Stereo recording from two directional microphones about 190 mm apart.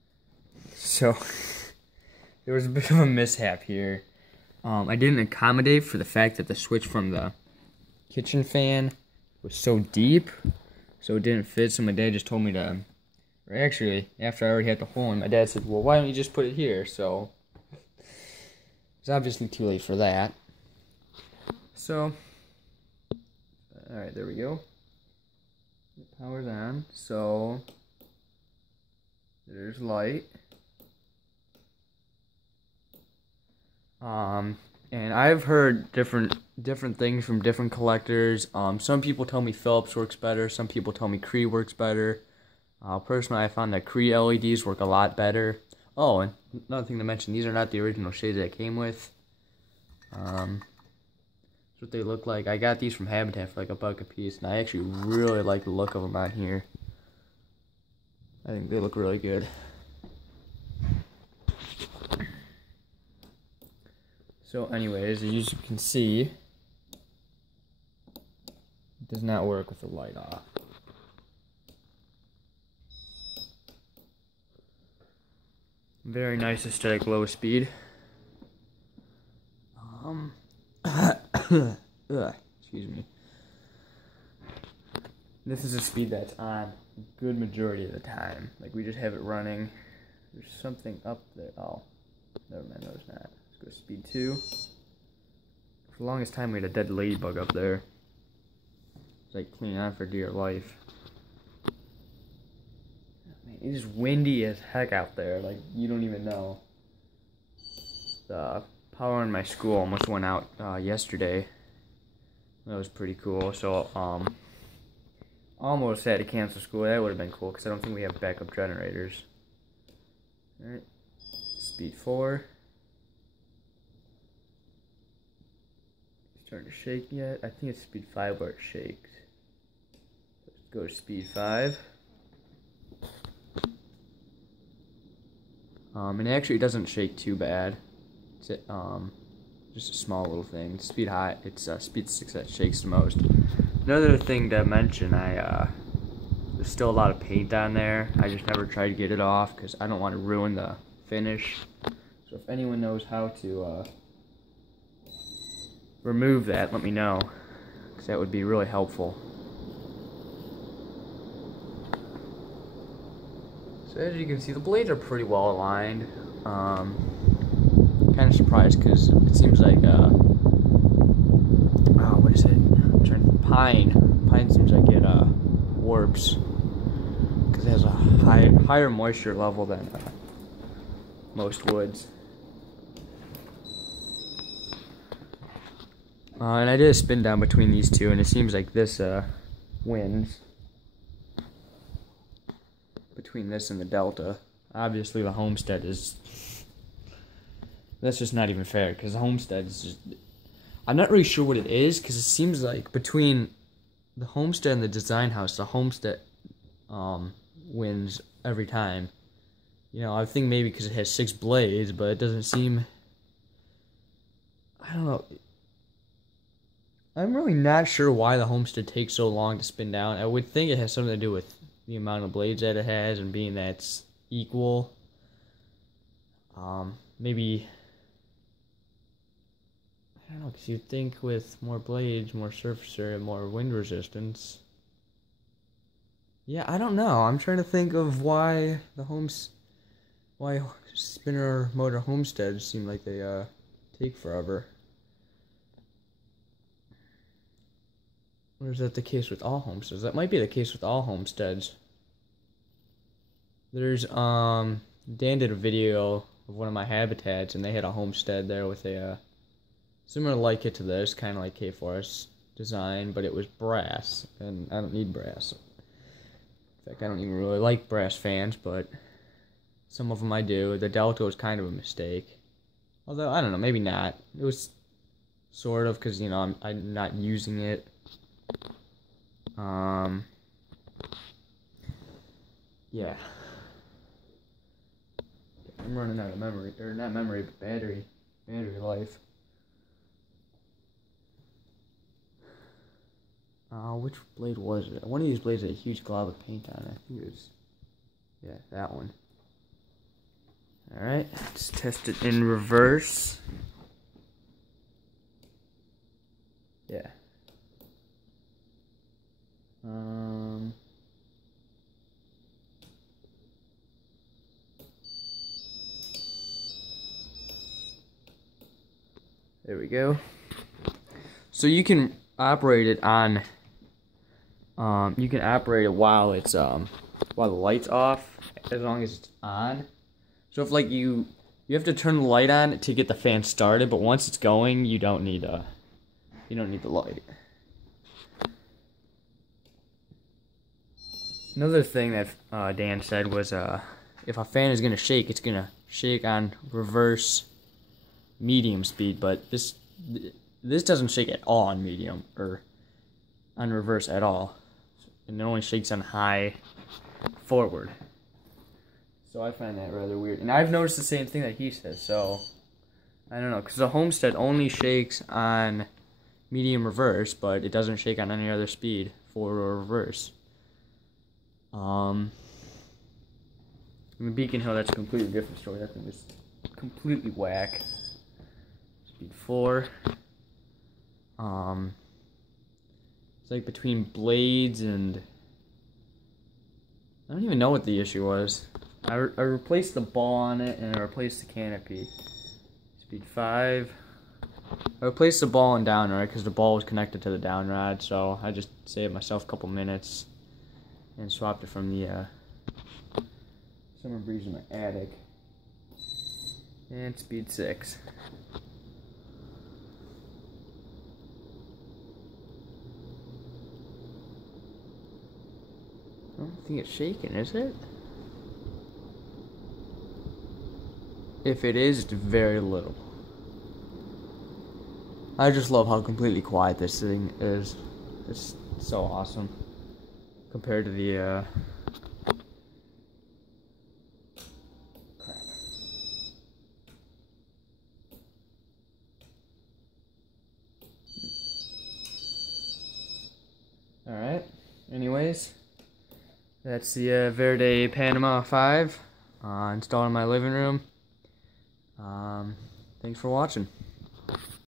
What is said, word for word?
So, there was a bit of a mishap here. Um, I didn't accommodate for the fact that the switch from the kitchen fan was so deep, so it didn't fit, so my dad just told me to, or actually, after I already had the hole in, my dad said, well, why don't you just put it here? So, it's obviously too late for that. So, alright, there we go. It powers on, so, there's light. Um, and I've heard different different things from different collectors. Um, some people tell me Philips works better. Some people tell me Cree works better. Uh, personally, I found that Cree L E Ds work a lot better. Oh, and another thing to mention, these are not the original shades that it came with. Um, that's what they look like. I got these from Habitat for like a buck a piece, and I actually really like the look of them on here. I think they look really good. So anyways, as you can see, it does not work with the light off. Very nice aesthetic low speed. Um, ugh, excuse me. This is a speed that's on a good majority of the time. Like, we just have it running. There's something up there. Oh, never mind, no, it's not. Go speed two. For the longest time we had a dead ladybug up there. It's like clinging on for dear life. Man, it is windy as heck out there, like you don't even know. The power in my school almost went out uh, yesterday. That was pretty cool. So um almost had to cancel school. That would have been cool because I don't think we have backup generators. Alright. Speed four. Starting to shake yet? I think it's speed five where it shakes. Let's go to speed five. Um, and it actually doesn't shake too bad. It's a, um, just a small little thing. Speed high, it's uh, speed six that shakes the most. Another thing to mention, I uh, there's still a lot of paint on there. I just never tried to get it off because I don't want to ruin the finish. So if anyone knows how to uh, remove that, let me know, because that would be really helpful. So as you can see, the blades are pretty well aligned. Um, kind of surprised because it seems like uh, oh, what is it? I'm trying to pine. Pine seems like it uh, warps because it has a high, higher moisture level than uh, most woods. Uh, and I did a spin down between these two, and it seems like this uh, wins between this and the Delta. Obviously, the Homestead is... That's just not even fair, because the Homestead is just... I'm not really sure what it is, because it seems like between the Homestead and the Design House, the Homestead um, wins every time. You know, I think maybe because it has six blades, but it doesn't seem... I don't know... I'm really not sure why the Homestead takes so long to spin down. I would think it has something to do with the amount of blades that it has and being that it's equal. Um, maybe I don't know, because you'd think with more blades, more surface area, more wind resistance. Yeah, I don't know. I'm trying to think of why the homes, why spinner motor homesteads seem like they uh, take forever. Or is that the case with all homesteads? That might be the case with all homesteads. There's, um, Dan did a video of one of my habitats, and they had a homestead there with a, uh, similar like it to this, kind of like K-Forest design, but it was brass, and I don't need brass. In fact, I don't even really like brass fans, but some of them I do. The Delta was kind of a mistake. Although, I don't know, maybe not. It was sort of, because, you know, I'm, I'm not using it. Um, yeah. I'm running out of memory, or not memory, but battery, battery life. Uh, which blade was it? One of these blades had a huge glob of paint on it. I think it was, yeah, that one. Alright, let's test it in reverse. Yeah. Um... There we go. So you can operate it on, um, you can operate it while it's, um, while the light's off, as long as it's on. So if, like, you, you have to turn the light on to get the fan started, but once it's going, you don't need, uh, you don't need the light. Another thing that, uh, Dan said was, uh, if a fan is gonna shake, it's gonna shake on reverse medium speed, but this this doesn't shake at all on medium or on reverse at all, and it only shakes on high forward. So I find that rather weird, and I've noticed the same thing that he says. So I don't know, because the Homestead only shakes on medium reverse, but it doesn't shake on any other speed, forward or reverse. Um, in the Beacon Hill, that's a completely different story. That thing is completely whack. Speed four. Um, it's like between blades and I don't even know what the issue was. I, re I replaced the ball on it and I replaced the canopy. Speed five. I replaced the ball and down rod because the ball was connected to the down rod, so I just saved myself a couple minutes and swapped it from the uh, Summer Breeze in my attic. And speed six. I don't think it's shaking, is it? If it is, it's very little. I just love how completely quiet this thing is. It's so awesome compared to the uh crap. Alright, anyways, that's the uh, Verde Panama five uh, installed in my living room. Um, thanks for watching.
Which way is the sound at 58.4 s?
25° left (ahead or behind).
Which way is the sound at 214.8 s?
25° left (ahead or behind).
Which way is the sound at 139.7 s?
25° left (ahead or behind).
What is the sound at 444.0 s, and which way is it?
Speech, 25° right (ahead or behind).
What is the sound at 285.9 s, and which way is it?
Speech, 20° left (ahead or behind).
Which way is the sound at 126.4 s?
10° right (ahead or behind).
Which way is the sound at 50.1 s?
15° left (ahead or behind).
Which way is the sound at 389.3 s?
10° right (ahead or behind).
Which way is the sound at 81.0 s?
20° left (ahead or behind).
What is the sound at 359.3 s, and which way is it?
Speech, 25° right (ahead or behind).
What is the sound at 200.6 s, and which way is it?
Speech, 25° left (ahead or behind).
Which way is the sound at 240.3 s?
15° left (ahead or behind).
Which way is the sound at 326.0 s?
40° right (ahead or behind).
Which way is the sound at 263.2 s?
20° left (ahead or behind).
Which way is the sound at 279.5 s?
5° right (ahead or behind).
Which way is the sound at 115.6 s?
20° right (ahead or behind).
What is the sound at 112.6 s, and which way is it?
Speech, 20° left (ahead or behind).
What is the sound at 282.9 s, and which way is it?
Gasp, 25° left (ahead or behind).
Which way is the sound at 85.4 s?
10° right (ahead or behind).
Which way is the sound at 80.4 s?
25° left (ahead or behind).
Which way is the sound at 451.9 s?
15° left (ahead or behind).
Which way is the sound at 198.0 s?
30° left (ahead or behind).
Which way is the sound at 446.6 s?
15° right (ahead or behind).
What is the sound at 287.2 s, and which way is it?
Speech, 15° left (ahead or behind).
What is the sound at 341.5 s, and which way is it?
Speech, 15° right (ahead or behind).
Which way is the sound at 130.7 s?
15° right (ahead or behind).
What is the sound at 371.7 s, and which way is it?
Speech, 30° left (ahead or behind).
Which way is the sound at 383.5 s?
25° left (ahead or behind).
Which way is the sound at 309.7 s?
25° right (ahead or behind).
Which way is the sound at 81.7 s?
15° left (ahead or behind).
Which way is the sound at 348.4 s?
30° left (ahead or behind).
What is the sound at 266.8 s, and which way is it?
Speech, 20° left (ahead or behind).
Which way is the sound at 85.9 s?
25° right (ahead or behind).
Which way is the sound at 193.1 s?
15° left (ahead or behind).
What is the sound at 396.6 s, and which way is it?
Speech, 30° left (ahead or behind).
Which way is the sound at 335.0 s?
35° left (ahead or behind).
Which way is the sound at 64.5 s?
20° right (ahead or behind).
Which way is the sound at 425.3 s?
20° left (ahead or behind).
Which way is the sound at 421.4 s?
20° left (ahead or behind).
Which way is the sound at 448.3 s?
15° left (ahead or behind).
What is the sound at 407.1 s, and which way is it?
Speech, 20° right (ahead or behind).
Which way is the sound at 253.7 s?
30° left (ahead or behind).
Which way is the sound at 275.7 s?
25° left (ahead or behind).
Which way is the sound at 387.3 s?
25° left (ahead or behind).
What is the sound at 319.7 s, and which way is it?
Speech, 15° right (ahead or behind).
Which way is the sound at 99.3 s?
20° left (ahead or behind).